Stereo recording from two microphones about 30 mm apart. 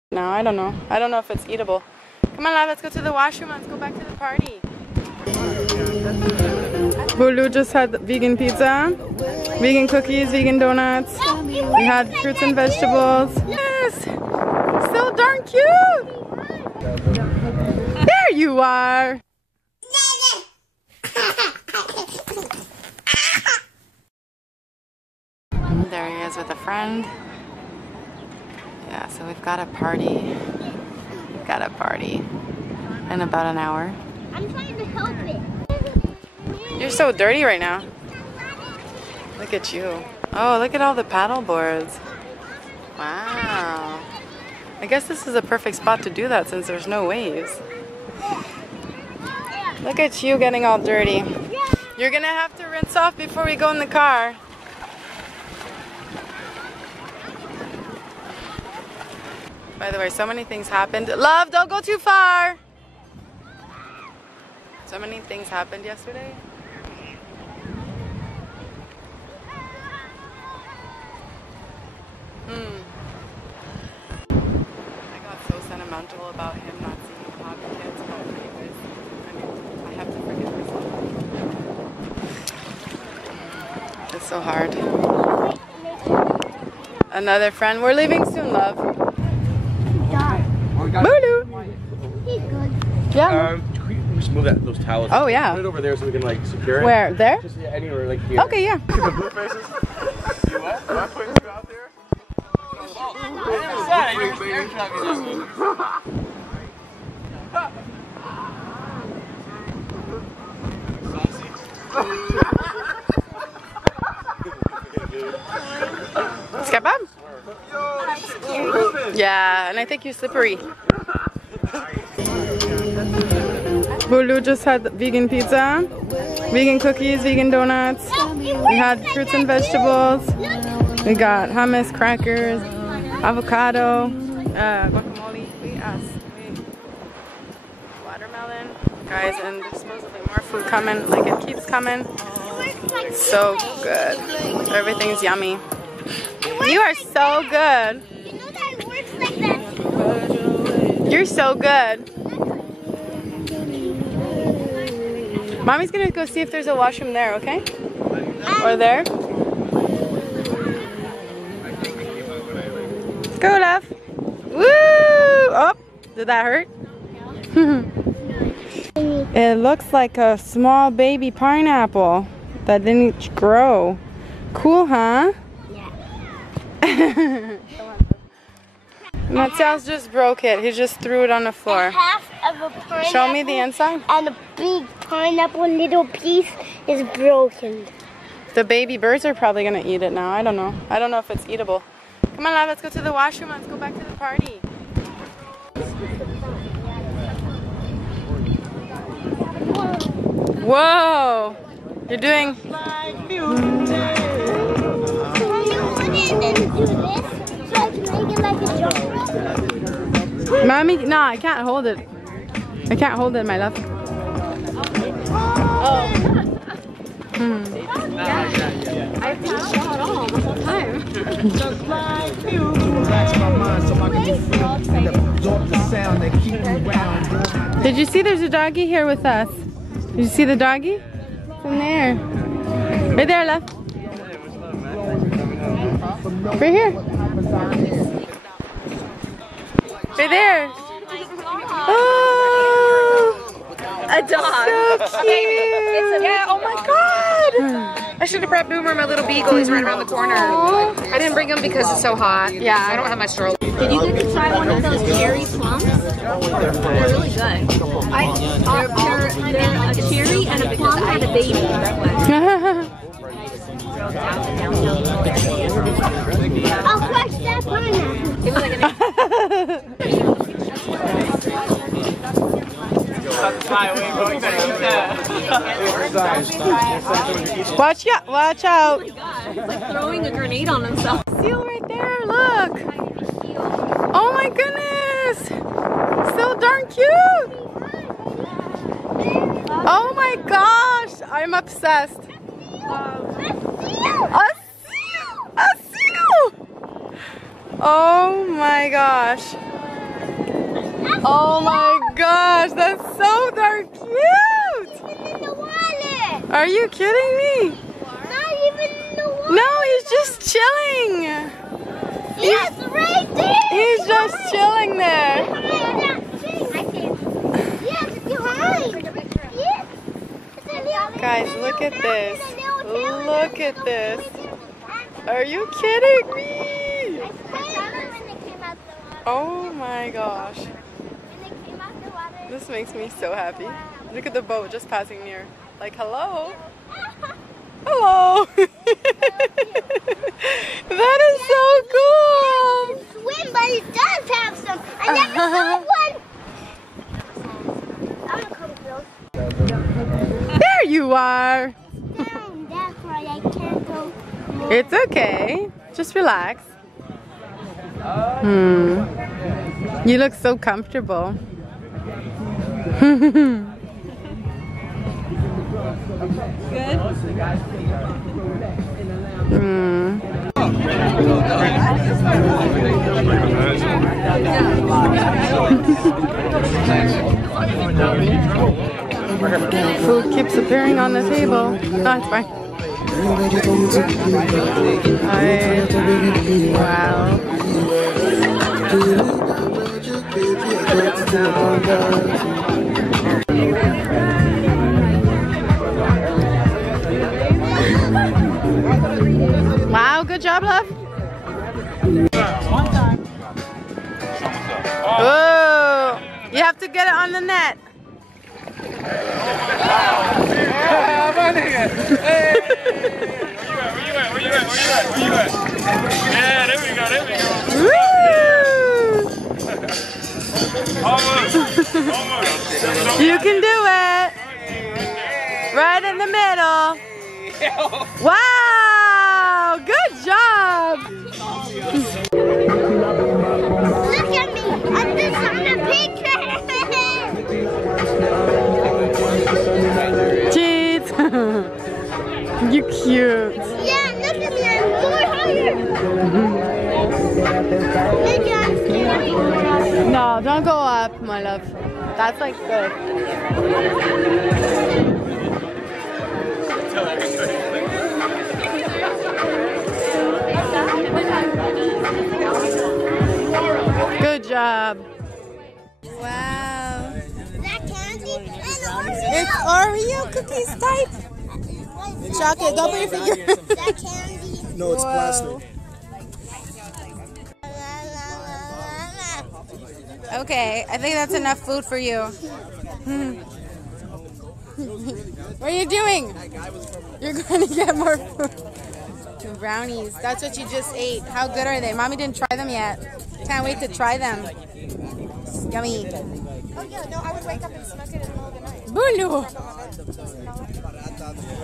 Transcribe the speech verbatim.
Now, I don't know. I don't know if it's eatable. Come on, love, let's go to the washroom. Let's go back to the party. Bulu just had vegan pizza, vegan cookies, vegan donuts. We had fruits and vegetables. Yes! So darn cute! There you are! There he is with a friend. Yeah, so we've got a party. We've got a party in about an hour. I'm trying to help it. You're so dirty right now. Look at you. Oh, look at all the paddle boards. Wow. I guess this is a perfect spot to do that since there's no waves. Look at you getting all dirty. You're gonna have to rinse off before we go in the car. By the way, so many things happened. Love, don't go too far! So many things happened yesterday. Hmm. I got so sentimental about him not seeing hobby kids, but anyways, I mean, I have to forgive myself. It's so hard. Another friend. We're leaving soon, love. Bulu! He's good. Yeah. Um, can we just move that, those towels? Oh, yeah. Put it over there so we can, like, secure it. Where? There? Just anywhere, like here. Okay, yeah. The blue faces. You what? Am I putting you out there? Step up. Yeah, and I think you're slippery. Bulu just had vegan pizza, vegan cookies, vegan donuts. We had fruits and vegetables. We got hummus, crackers, avocado, uh, guacamole. We asked. Watermelon, guys, and there's supposedly more food coming. Like it keeps coming. It's so good. Everything's yummy. You are so good. You know that it works like that. You're so good. Mommy's gonna go see if there's a washroom there, okay? Or there? Go, love. Woo! Oh, did that hurt? It looks like a small baby pineapple that didn't grow. Cool, huh? Yeah. Mathias just broke it. He just threw it on the floor. A half of a pineapple. Show me the inside. And a big pineapple little piece is broken. The baby birds are probably gonna eat it now. I don't know. I don't know if it's eatable. Come on, love. Let's go to the washroom. Let's go back to the party. Whoa! You're doing. Mommy, no, I can't hold it. I can't hold it, my love. Oh. Hmm. Yeah. I found out all the whole time. Did you see there's a doggy here with us? Did you see the doggy? It's in there. Right there, love. Right here. Right there. Oh, a dog. So cute. Yeah, oh my god. I should have brought Boomer, my little beagle. He's right around the corner. Aww. I didn't bring him because it's so hot. Yeah. I don't have my stroller. Did you get to try one of those cherry plums? They're really good. I, they're, they're, they're a cherry and a plum and a baby. I'll crush that pineapple. Watch out! Watch out! Oh my god! It's like throwing a grenade on himself. Seal right there! Look! Oh my goodness! So darn cute! Oh my gosh! I'm obsessed. A seal! A seal! Oh my gosh! Oh my gosh! That's so darn cute! In the wallet. Are you kidding me? Not even in the wallet. No, he's just chilling. Yes, he's, right there. He's just chilling there. Yes, behind. Yes. Guys, look at this. Look at this. Are you kidding me? Oh my gosh. This makes me so happy. Look at the boat just passing near. Like, hello? Hello! That is so cool! Swim, but it does have some. I never saw one! I'm gonna come close. There you are! It's down, that's why I can't go more. It's okay. Just relax. Hmm. You look so comfortable. Good. Mm. Food keeps appearing on the table. No, it's fine. I, wow. Wow, good job, love. One time. Whoa! You have to get it on the net. Yeah, there we go, there we go. Woo! Almost. Almost. You can do it. Right in the middle. Wow! Good job! Look at me! I'm just on the picture! Cheat! You cute! Yeah, look at me! I'm more higher! Maybe I'm scared. No, don't go up, my love. That's like good. Good job. Wow. Is that candy? It's Oreo cookies type. Chocolate, go put your finger. Is that candy? No, it's Whoa. plastic. Okay, I think that's enough food for you. Hmm. What are you doing? You're going to get more food. Brownies. That's what you just ate. How good are they? Mommy didn't try them yet. Can't wait to try them. Yummy. Oh yeah, no, I would wake up and smoke it in the middle of the night. Bulu.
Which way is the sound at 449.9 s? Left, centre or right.
Centre.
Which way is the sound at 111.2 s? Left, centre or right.
Right.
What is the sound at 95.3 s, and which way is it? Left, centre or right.
Speech, centre.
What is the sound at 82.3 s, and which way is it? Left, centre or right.
Boat, centre.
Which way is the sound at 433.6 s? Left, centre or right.
Left.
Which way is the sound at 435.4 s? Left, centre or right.
Centre.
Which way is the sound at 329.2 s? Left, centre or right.
Centre.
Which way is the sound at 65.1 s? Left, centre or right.
Right.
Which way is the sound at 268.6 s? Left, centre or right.
Centre.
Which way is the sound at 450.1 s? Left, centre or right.
Centre.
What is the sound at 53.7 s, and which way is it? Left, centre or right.
A woman's voice, centre.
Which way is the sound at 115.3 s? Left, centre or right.
Right.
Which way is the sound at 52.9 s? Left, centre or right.
Right.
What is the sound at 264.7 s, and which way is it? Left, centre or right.
Speech, left.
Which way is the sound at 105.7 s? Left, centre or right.
Right.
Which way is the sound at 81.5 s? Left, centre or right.
Right.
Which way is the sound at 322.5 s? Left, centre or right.
Right.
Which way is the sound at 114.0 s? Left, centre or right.
Right.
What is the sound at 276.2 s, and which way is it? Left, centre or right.
Speech, left.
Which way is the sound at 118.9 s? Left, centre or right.
Right.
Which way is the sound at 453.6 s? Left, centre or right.
Right.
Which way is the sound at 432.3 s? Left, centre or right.
Left.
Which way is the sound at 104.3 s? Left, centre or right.
Centre.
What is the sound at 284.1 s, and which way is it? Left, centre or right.
Vehicle, centre.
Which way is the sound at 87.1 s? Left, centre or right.
Centre.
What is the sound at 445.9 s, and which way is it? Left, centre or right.
Chatter, left.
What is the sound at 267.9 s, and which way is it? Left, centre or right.
Speech, left.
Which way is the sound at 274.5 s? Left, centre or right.
Left.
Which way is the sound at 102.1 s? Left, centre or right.
Left.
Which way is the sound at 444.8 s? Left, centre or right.
Centre.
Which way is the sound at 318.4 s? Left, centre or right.
Centre.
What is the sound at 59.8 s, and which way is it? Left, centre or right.
Speech, right.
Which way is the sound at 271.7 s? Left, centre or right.
Left.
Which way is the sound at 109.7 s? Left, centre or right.
Right.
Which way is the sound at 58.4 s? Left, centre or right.
Centre.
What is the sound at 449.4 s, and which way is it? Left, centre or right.
Chatter, centre.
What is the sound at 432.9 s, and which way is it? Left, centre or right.
Music, centre.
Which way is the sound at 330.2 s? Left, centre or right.
Left.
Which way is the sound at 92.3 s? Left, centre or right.
Centre.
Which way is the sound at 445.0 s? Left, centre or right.
Centre.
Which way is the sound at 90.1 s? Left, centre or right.
Centre.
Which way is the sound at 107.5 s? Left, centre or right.
Right.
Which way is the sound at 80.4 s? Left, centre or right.
Right.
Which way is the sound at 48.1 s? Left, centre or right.
Centre.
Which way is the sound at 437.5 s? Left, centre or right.
Left.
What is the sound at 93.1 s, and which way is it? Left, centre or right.
Speech, centre.